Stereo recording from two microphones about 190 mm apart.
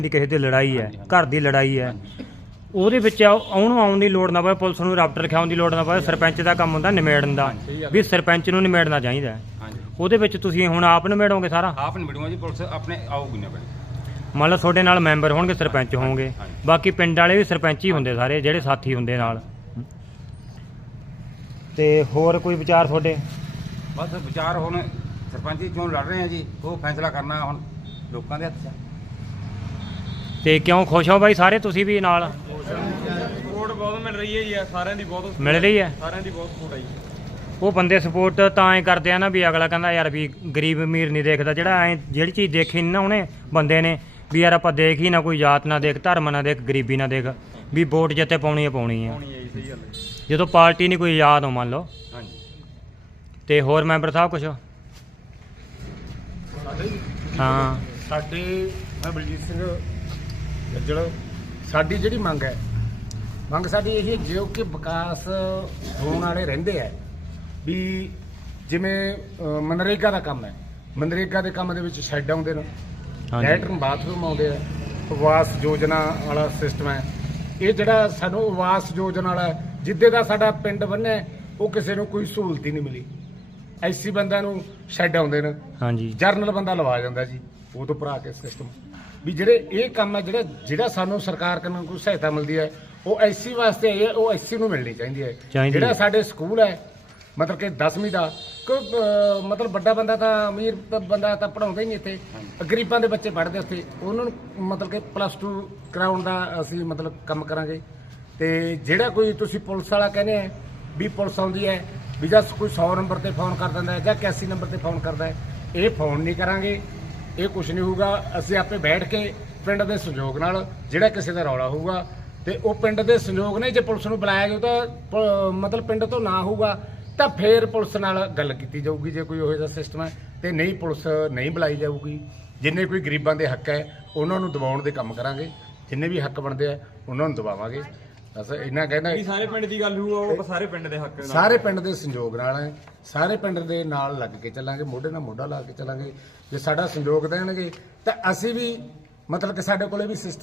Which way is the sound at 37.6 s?
5° left (ahead or behind).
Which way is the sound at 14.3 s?
10° left (ahead or behind).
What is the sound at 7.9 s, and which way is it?
A man's voice, 10° left (ahead or behind).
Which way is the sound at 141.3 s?
15° left (ahead or behind).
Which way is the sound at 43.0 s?
10° left (ahead or behind).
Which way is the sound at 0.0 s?
15° left (ahead or behind).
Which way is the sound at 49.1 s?
15° right (ahead or behind).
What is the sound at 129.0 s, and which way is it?
A man's voice, 10° right (ahead or behind).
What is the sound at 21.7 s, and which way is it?
Speech, 15° left (ahead or behind).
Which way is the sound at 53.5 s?
Centre (ahead or behind).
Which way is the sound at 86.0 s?
5° left (ahead or behind).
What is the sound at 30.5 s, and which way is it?
A man's voice, centre (ahead or behind).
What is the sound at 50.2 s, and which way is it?
A man's voice, centre (ahead or behind).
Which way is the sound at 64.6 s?
5° left (ahead or behind).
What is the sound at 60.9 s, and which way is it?
A man's voice, 5° left (ahead or behind).